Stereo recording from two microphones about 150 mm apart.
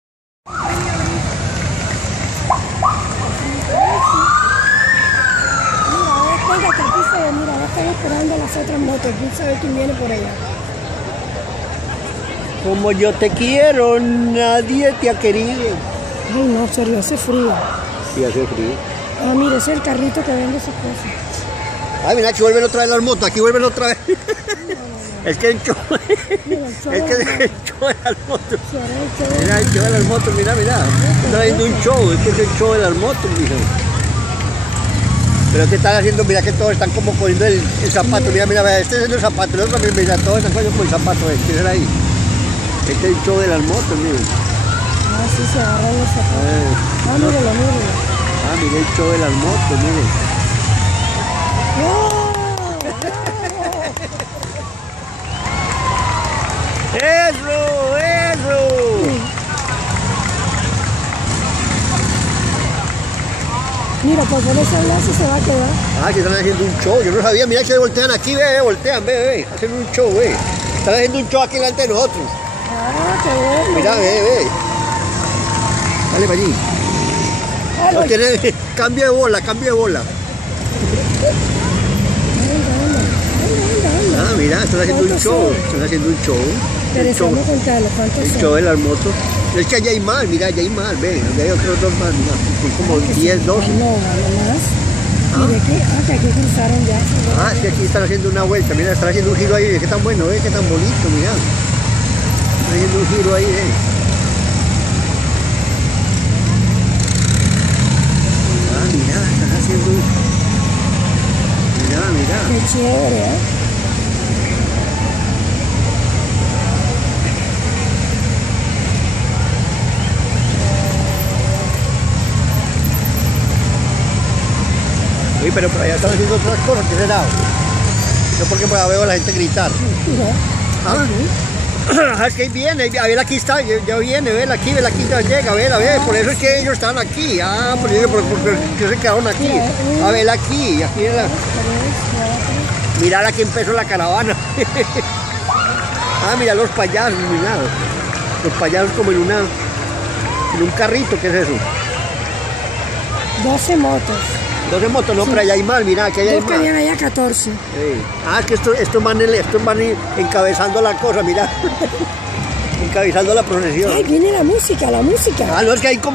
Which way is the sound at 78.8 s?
Centre (ahead or behind).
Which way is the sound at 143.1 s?
10° right (ahead or behind).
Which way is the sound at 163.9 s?
60° left (ahead or behind).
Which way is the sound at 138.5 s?
10° right (ahead or behind).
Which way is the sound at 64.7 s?
35° left (ahead or behind).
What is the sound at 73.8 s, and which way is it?
Speech, 10° right (ahead or behind).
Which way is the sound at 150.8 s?
10° right (ahead or behind).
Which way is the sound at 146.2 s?
10° right (ahead or behind).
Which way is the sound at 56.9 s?
10° right (ahead or behind).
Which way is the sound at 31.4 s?
5° right (ahead or behind).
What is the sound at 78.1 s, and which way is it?
Speech, 15° right (ahead or behind).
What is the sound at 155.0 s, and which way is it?
Speech, 5° right (ahead or behind).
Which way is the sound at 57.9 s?
10° right (ahead or behind).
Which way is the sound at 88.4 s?
Centre (ahead or behind).